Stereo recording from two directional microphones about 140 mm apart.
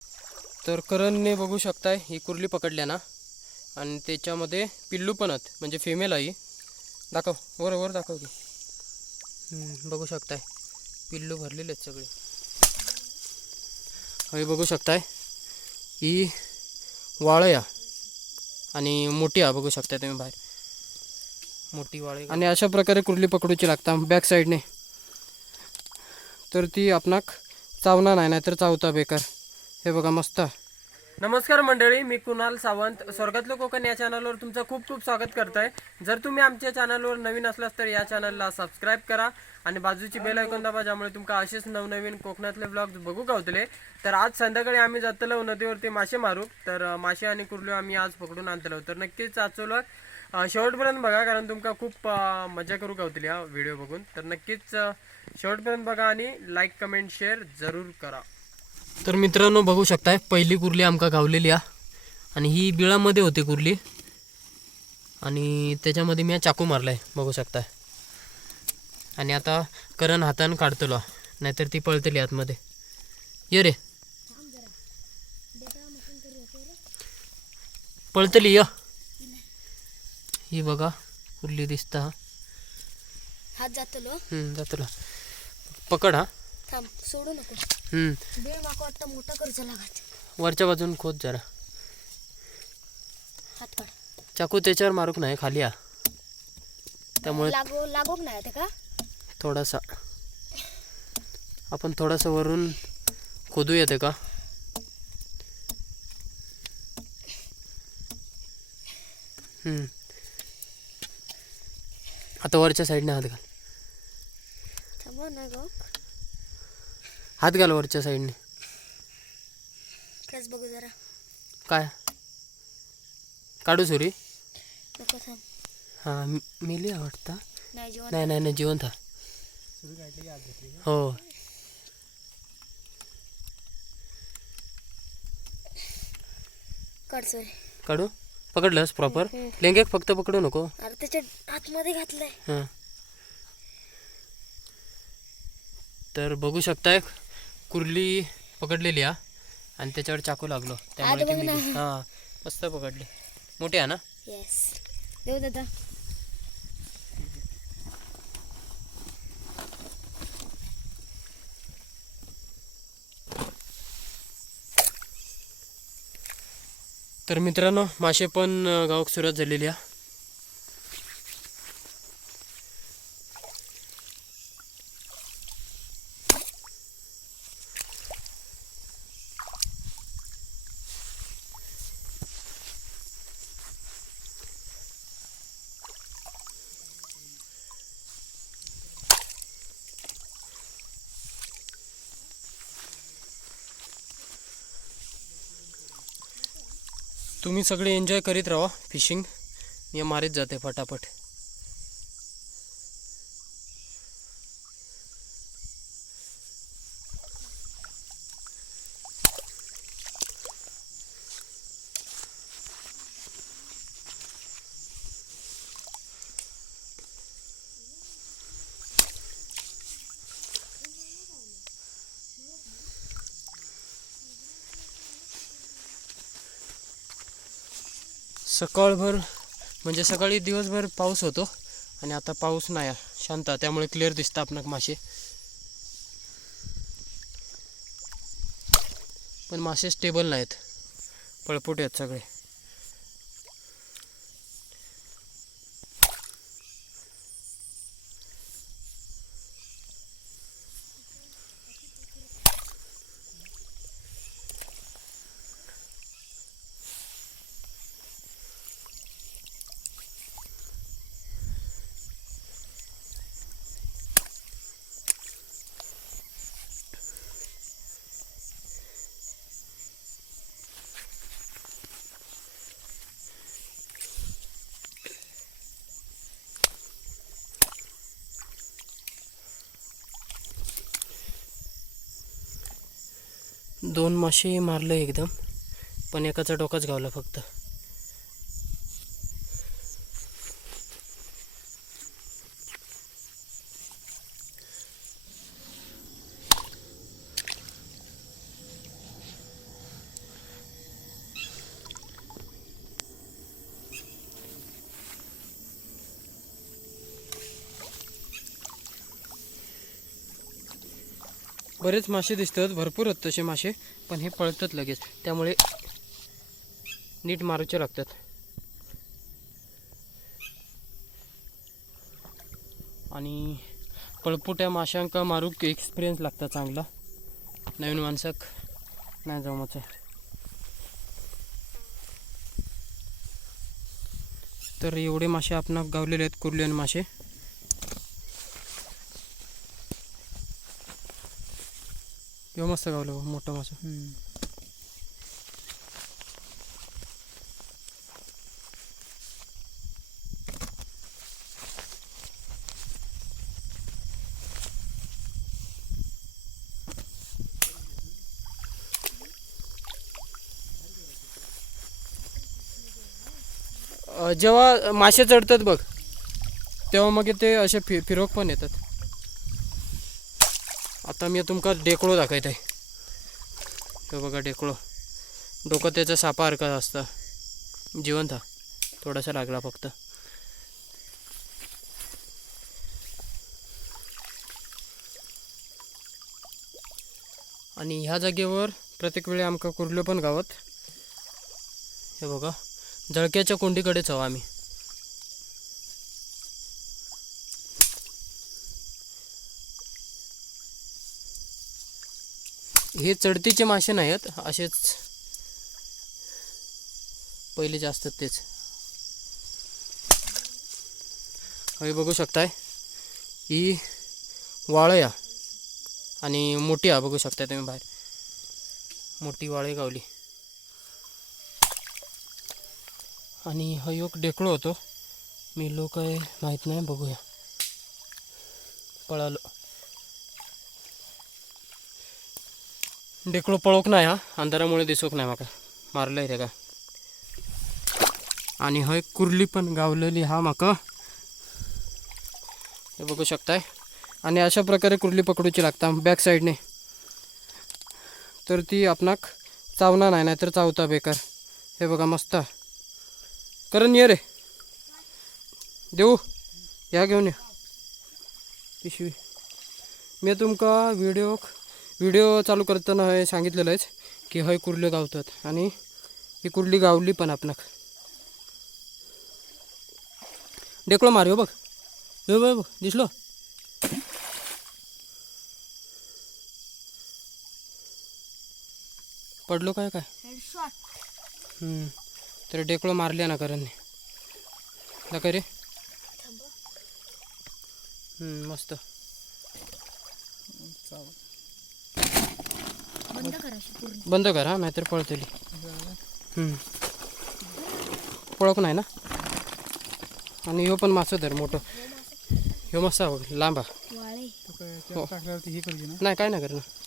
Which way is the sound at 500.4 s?
20° left (ahead or behind).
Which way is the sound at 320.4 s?
55° left (ahead or behind).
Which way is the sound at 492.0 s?
80° left.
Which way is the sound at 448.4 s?
Centre (ahead or behind).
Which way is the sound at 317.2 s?
15° left (ahead or behind).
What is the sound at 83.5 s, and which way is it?
Speech, 85° left.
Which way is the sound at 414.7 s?
25° left (ahead or behind).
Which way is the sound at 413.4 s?
20° left (ahead or behind).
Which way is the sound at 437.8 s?
35° left (ahead or behind).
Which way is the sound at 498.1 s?
30° left (ahead or behind).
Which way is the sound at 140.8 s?
90° left.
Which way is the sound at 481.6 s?
5° right (ahead or behind).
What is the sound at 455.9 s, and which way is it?
Speech, 10° right (ahead or behind).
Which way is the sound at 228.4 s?
25° left (ahead or behind).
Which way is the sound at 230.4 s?
20° left (ahead or behind).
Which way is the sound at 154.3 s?
50° left (ahead or behind).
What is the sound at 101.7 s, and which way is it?
Speech, 15° left (ahead or behind).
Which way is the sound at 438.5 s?
10° left (ahead or behind).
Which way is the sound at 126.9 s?
15° left (ahead or behind).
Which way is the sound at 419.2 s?
5° left (ahead or behind).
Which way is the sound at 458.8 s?
30° right (ahead or behind).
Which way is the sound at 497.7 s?
45° left (ahead or behind).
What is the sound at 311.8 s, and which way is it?
Speech, 10° left (ahead or behind).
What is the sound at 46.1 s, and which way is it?
Speech, 15° left (ahead or behind).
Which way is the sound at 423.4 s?
30° left (ahead or behind).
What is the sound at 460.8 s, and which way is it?
Speech, 30° right (ahead or behind).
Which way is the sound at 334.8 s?
5° left (ahead or behind).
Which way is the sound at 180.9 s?
35° left (ahead or behind).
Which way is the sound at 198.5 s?
20° left (ahead or behind).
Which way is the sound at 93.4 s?
25° left (ahead or behind).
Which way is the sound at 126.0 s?
15° left (ahead or behind).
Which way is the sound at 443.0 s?
Centre (ahead or behind).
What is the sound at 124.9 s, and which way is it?
Speech, 55° left (ahead or behind).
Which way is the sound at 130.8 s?
10° left (ahead or behind).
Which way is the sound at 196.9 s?
10° left (ahead or behind).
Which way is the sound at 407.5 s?
35° left (ahead or behind).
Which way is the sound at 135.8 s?
90° left.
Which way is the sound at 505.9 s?
5° left (ahead or behind).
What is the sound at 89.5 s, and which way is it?
Speech, 90° left.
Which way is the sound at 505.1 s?
30° left (ahead or behind).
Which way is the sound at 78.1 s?
Centre (ahead or behind).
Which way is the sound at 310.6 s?
30° left (ahead or behind).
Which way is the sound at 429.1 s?
35° left (ahead or behind).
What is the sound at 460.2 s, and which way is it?
Speech, 30° right (ahead or behind).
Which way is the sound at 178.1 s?
55° left (ahead or behind).